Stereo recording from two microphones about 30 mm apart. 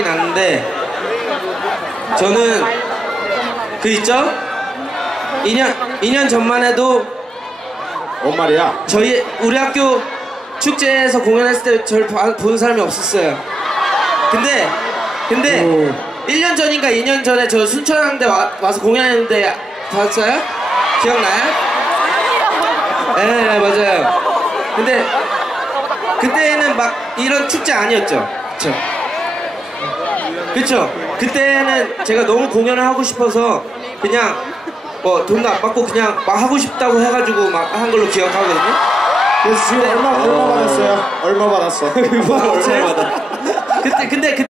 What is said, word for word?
나는데 저는 그 있죠? 이 년 이 년 전만 해도 뭔 말이야? 저희 우리 학교 축제에서 공연했을 때 저를 보는 사람이 없었어요. 근데 근데 오. 일 년 전인가 이 년 전에 저 순천향대 와, 와서 공연했는데 봤어요? 기억나요? 네, 네 맞아요. 근데 그때는 막 이런 축제 아니었죠? 그쵸? 그쵸? 그때는 제가 너무 공연을 하고 싶어서 그냥 뭐 돈도 안 받고 그냥 막 하고 싶다고 해가지고 막 한 걸로 기억하거든요. 그래서 지금 얼마 얼마 받았어요? 얼마 받았어? 얼마 받아? 그때 근데 그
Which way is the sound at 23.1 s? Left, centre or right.
Right.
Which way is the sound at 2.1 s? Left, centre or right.
Right.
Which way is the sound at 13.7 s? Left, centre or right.
Centre.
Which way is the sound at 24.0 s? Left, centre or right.
Centre.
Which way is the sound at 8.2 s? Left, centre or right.
Centre.